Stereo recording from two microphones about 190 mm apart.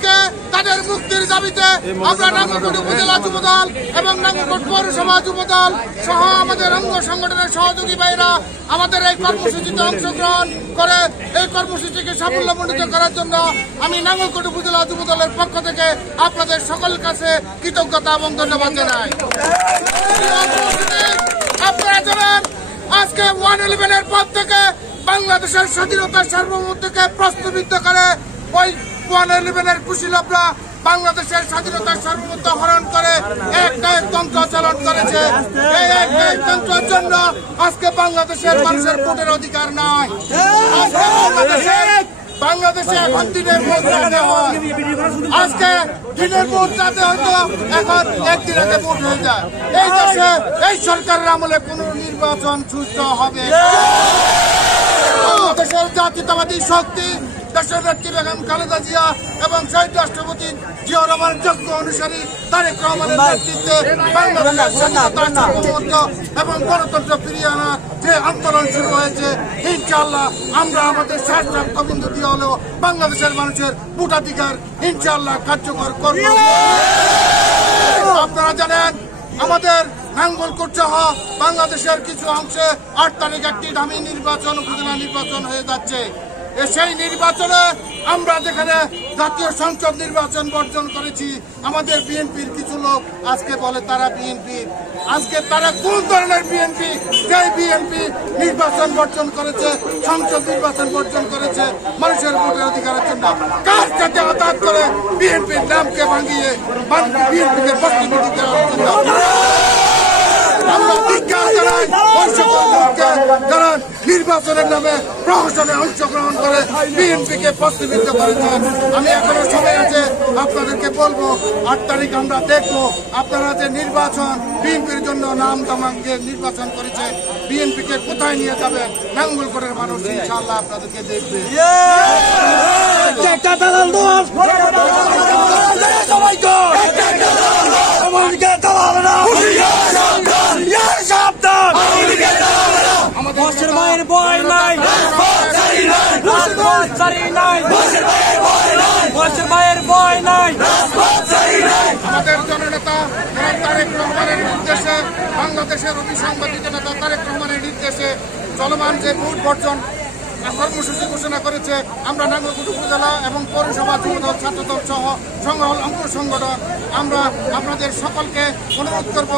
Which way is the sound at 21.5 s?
5° left (ahead or behind).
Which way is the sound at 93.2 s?
Centre (ahead or behind).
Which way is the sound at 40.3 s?
40° left (ahead or behind).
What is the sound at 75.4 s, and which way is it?
A man's voice, 5° left (ahead or behind).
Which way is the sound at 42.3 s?
5° left (ahead or behind).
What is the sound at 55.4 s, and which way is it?
A man's voice, 5° left (ahead or behind).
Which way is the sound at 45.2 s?
5° left (ahead or behind).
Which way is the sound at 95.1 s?
Centre (ahead or behind).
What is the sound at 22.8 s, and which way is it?
A man's voice, 5° left (ahead or behind).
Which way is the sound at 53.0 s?
5° left (ahead or behind).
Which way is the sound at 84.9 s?
5° left (ahead or behind).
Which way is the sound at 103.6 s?
5° left (ahead or behind).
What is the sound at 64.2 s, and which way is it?
A man's voice, 5° left (ahead or behind).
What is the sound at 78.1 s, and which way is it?
A man's voice, 5° left (ahead or behind).